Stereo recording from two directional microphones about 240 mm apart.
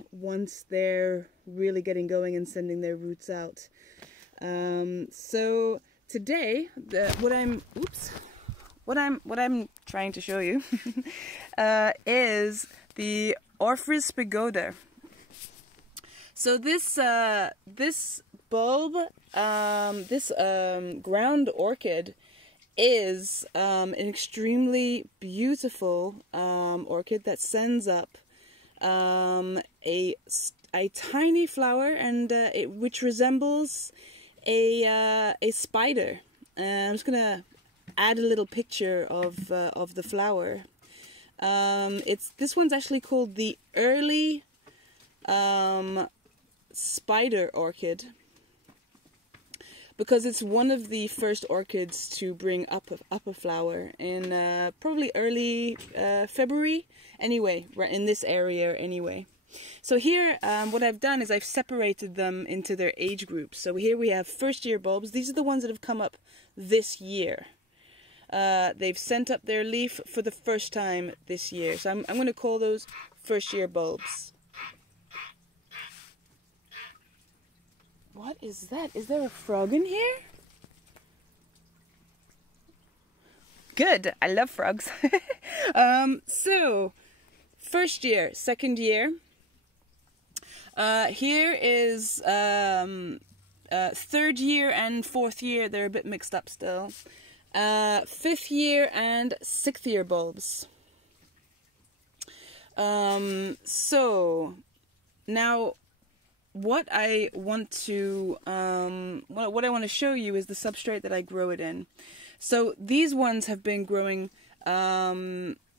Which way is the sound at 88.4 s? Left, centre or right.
Right.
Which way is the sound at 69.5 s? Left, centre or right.
Right.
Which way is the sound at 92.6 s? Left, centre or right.
Right.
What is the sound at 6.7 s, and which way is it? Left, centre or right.
Speech, right.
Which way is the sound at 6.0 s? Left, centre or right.
Centre.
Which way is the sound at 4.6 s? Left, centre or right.
Right.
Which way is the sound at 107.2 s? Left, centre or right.
Right.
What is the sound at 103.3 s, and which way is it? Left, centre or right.
Speech, right.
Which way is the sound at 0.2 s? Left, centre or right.
Right.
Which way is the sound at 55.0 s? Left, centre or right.
Right.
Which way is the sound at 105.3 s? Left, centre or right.
Right.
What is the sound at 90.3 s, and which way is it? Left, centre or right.
Speech, right.